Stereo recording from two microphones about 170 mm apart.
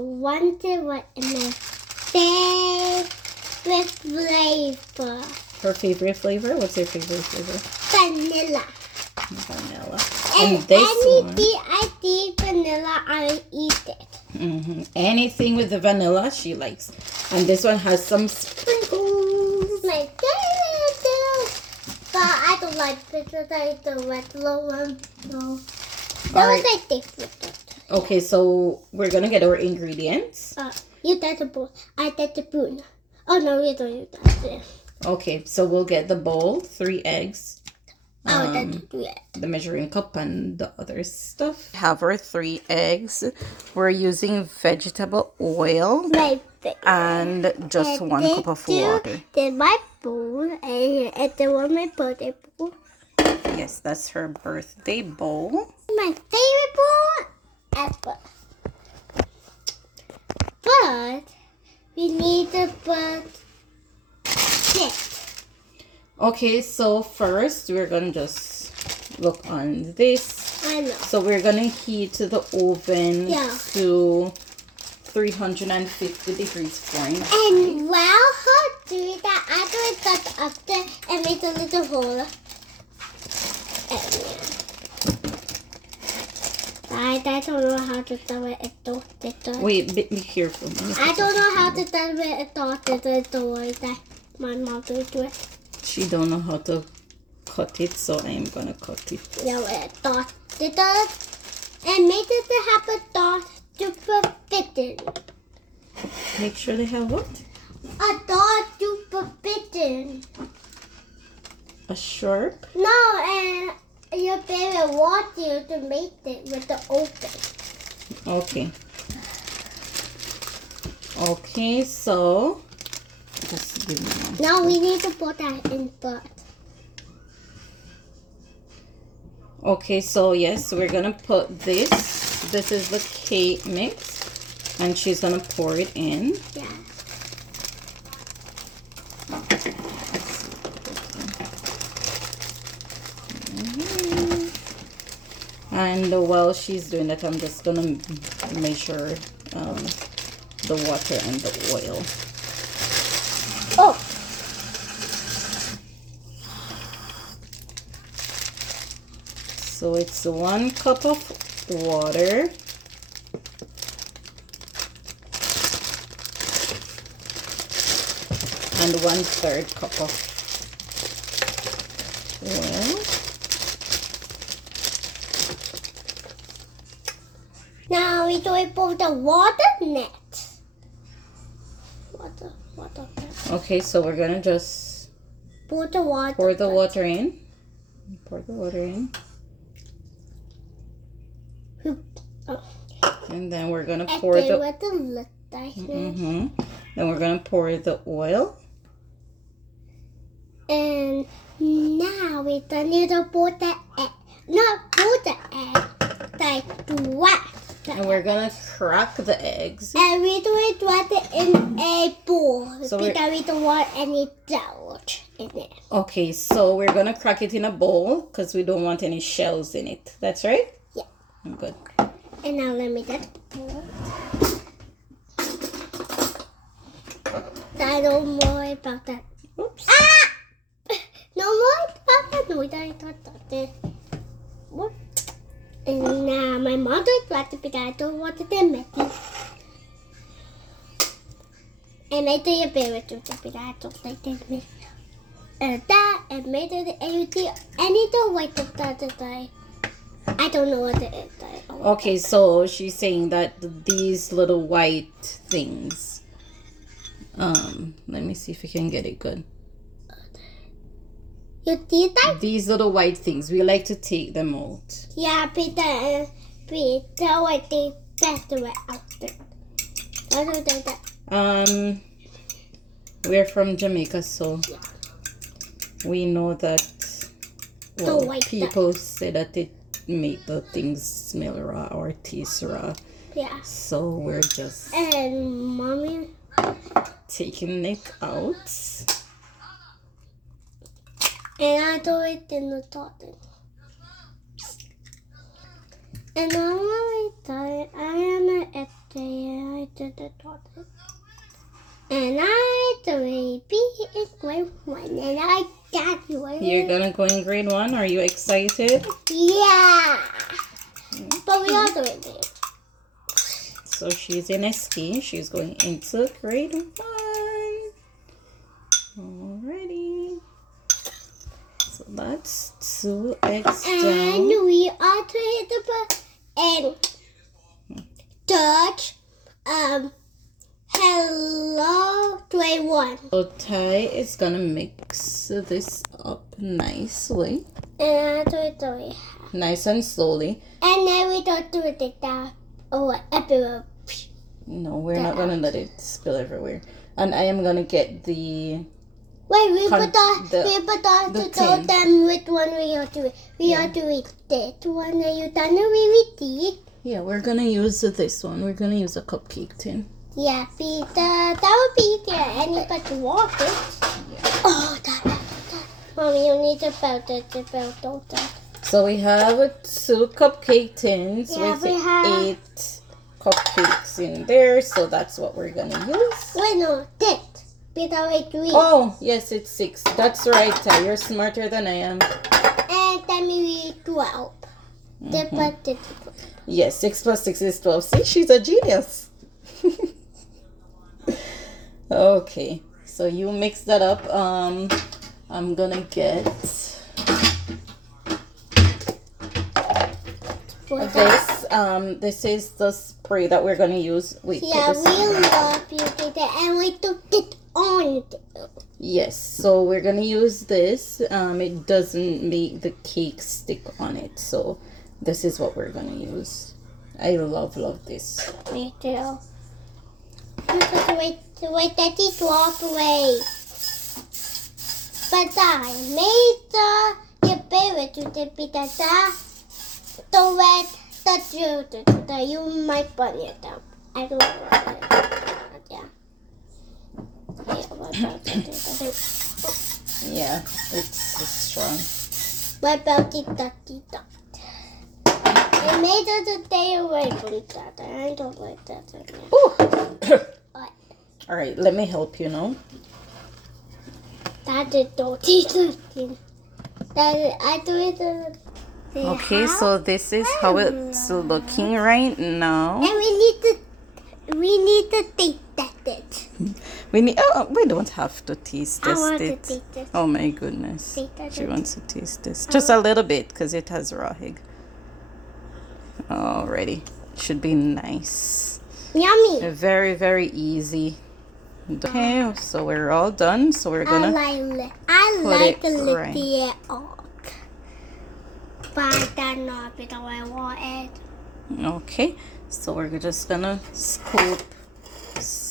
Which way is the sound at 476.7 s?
25° left (ahead or behind).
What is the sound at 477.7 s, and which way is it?
Speech, 5° left (ahead or behind).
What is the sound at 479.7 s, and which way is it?
A child's voice, 20° left (ahead or behind).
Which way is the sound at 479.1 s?
10° left (ahead or behind).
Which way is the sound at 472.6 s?
25° left (ahead or behind).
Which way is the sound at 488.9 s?
15° left (ahead or behind).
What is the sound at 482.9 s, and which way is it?
Speech, 10° left (ahead or behind).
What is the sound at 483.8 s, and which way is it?
A child's voice, 20° left (ahead or behind).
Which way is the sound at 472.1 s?
45° left (ahead or behind).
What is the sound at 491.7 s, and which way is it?
A woman's voice, centre (ahead or behind).